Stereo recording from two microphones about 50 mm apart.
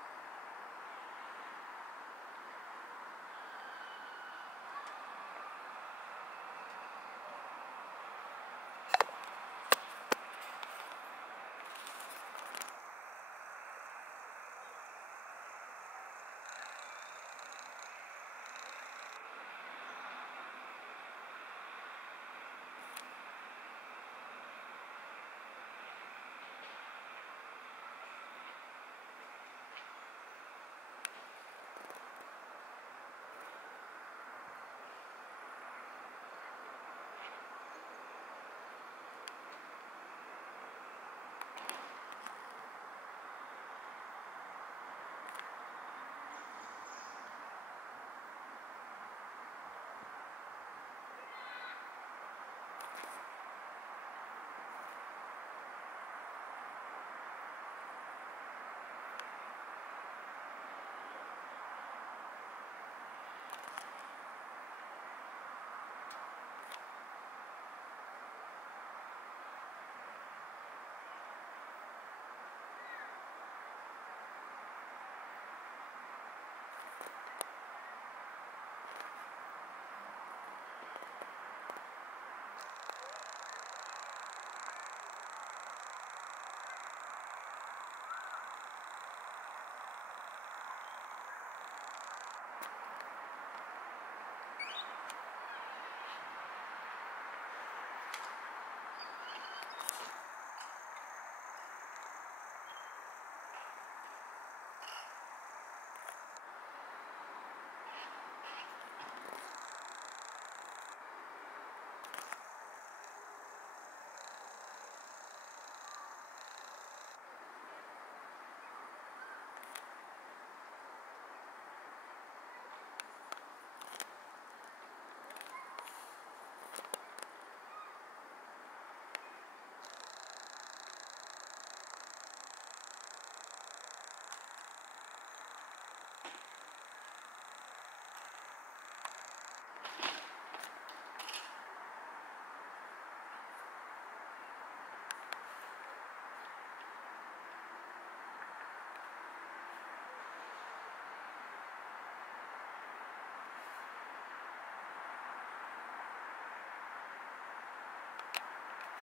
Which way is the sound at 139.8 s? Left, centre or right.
Right.